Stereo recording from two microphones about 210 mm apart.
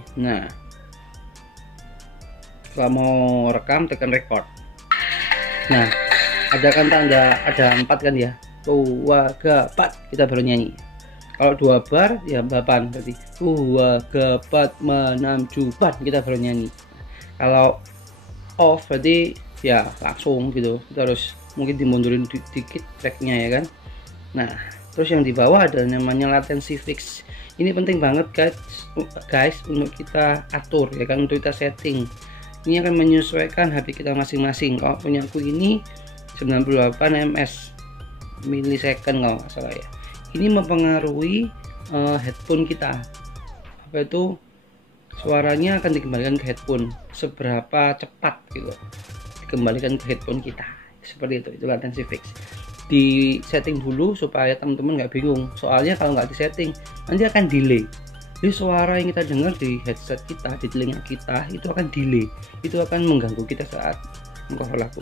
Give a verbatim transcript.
Nah, setelah mau rekam tekan record. Nah, ada kan tanda ada empat kan ya, dua empat kita baru nyanyi. Kalau dua bar ya delapan, berarti dua empat enam tujuh kita baru nyanyi. Kalau off berarti ya langsung gitu, kita harus mungkin dimundurin dikit tracknya ya kan. Nah, terus yang di bawah ada namanya latency fix. Ini penting banget guys guys untuk kita atur ya kan, untuk kita setting. Ini akan menyesuaikan H P kita masing-masing. Kalau punya aku ini sembilan puluh delapan millisecond kalau nggak salah ya. Ini mempengaruhi uh, headphone kita. Apa itu? Suaranya akan dikembalikan ke headphone seberapa cepat gitu. Dikembalikan ke headphone kita. Seperti itu, itu latency fix. Di setting dulu supaya teman-teman nggak bingung, soalnya kalau nggak di setting nanti akan delay. Jadi suara yang kita dengar di headset kita, di telinga kita itu akan delay, itu akan mengganggu kita saat mengcover lagu.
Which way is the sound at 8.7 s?
40° left (ahead or behind).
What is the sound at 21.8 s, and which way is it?
Speech, 45° left (ahead or behind).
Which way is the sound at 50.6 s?
40° left (ahead or behind).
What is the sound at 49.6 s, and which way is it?
Speech, centre (ahead or behind).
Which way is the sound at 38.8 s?
40° left (ahead or behind).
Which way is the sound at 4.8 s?
45° left (ahead or behind).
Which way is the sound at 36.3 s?
40° left (ahead or behind).